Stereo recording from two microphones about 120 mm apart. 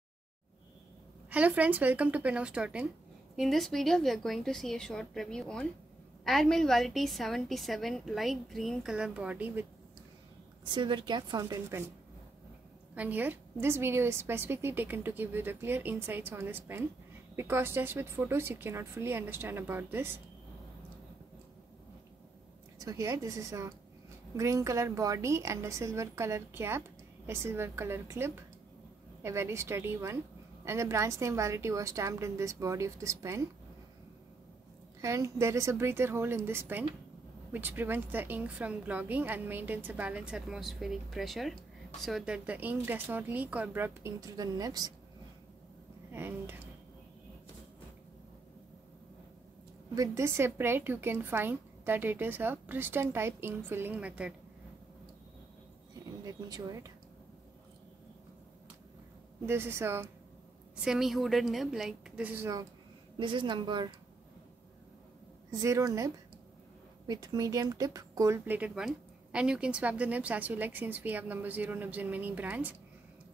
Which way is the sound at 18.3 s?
20° right (ahead or behind).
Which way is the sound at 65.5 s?
25° right (ahead or behind).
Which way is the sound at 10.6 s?
40° right (ahead or behind).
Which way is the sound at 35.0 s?
25° right (ahead or behind).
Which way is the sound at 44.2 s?
30° right (ahead or behind).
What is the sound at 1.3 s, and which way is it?
Speech, 10° right (ahead or behind).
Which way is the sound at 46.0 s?
20° right (ahead or behind).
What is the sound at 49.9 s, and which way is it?
A woman's voice, 25° right (ahead or behind).